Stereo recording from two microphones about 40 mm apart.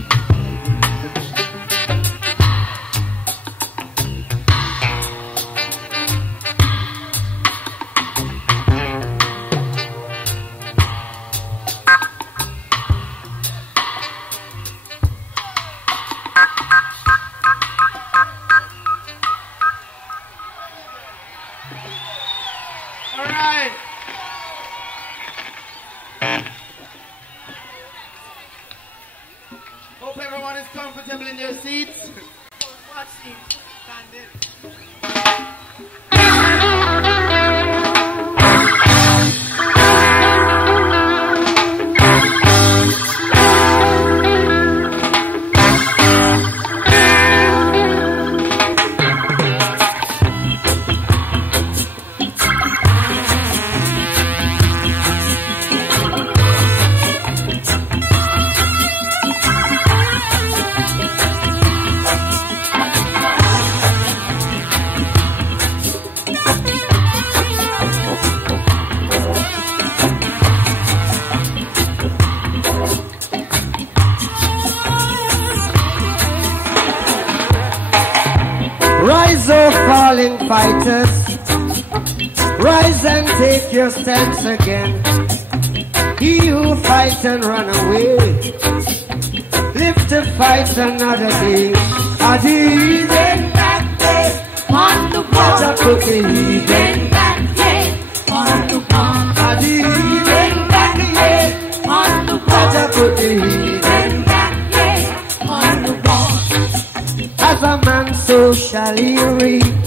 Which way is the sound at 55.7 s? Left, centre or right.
Right.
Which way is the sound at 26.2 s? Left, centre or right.
Left.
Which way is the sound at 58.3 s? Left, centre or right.
Right.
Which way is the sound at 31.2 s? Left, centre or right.
Left.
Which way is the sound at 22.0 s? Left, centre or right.
Left.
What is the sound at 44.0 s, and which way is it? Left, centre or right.
Music, left.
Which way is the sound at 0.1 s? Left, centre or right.
Left.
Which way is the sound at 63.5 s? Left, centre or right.
Right.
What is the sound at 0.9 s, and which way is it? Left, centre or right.
Music, left.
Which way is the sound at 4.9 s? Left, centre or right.
Left.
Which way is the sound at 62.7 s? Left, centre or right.
Right.